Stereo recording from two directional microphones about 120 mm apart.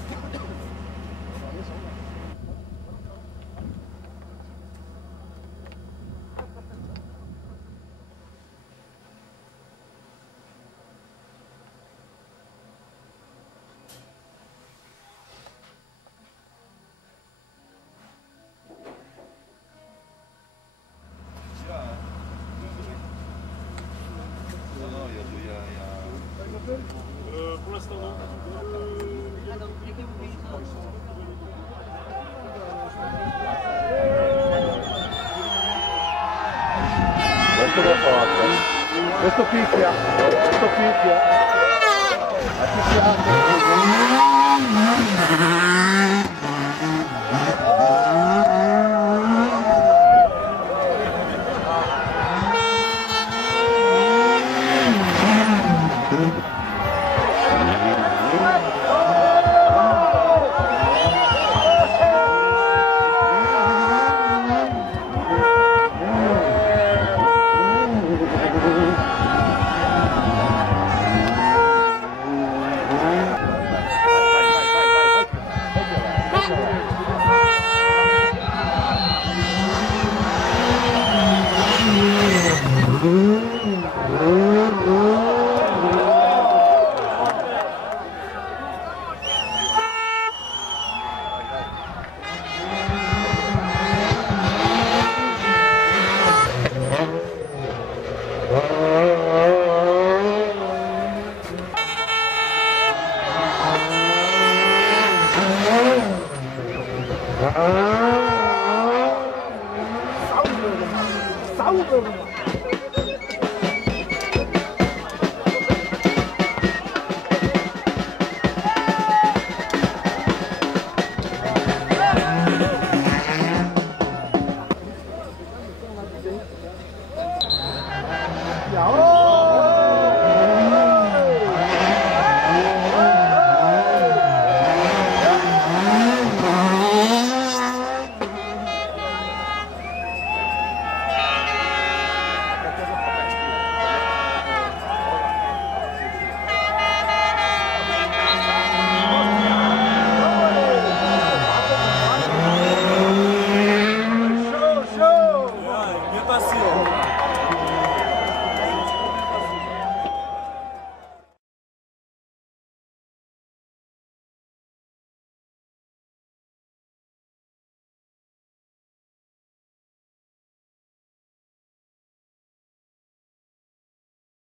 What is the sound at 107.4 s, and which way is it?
Vehicle, centre (ahead or behind).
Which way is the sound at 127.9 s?
5° right (ahead or behind).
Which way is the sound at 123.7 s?
35° right (ahead or behind).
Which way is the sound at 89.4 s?
35° right (ahead or behind).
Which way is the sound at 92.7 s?
Centre (ahead or behind).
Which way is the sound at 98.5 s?
Centre (ahead or behind).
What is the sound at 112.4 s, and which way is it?
Music, 5° right (ahead or behind).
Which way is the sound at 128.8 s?
40° right (ahead or behind).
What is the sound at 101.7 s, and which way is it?
Vehicle, 15° right (ahead or behind).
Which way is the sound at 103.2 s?
5° right (ahead or behind).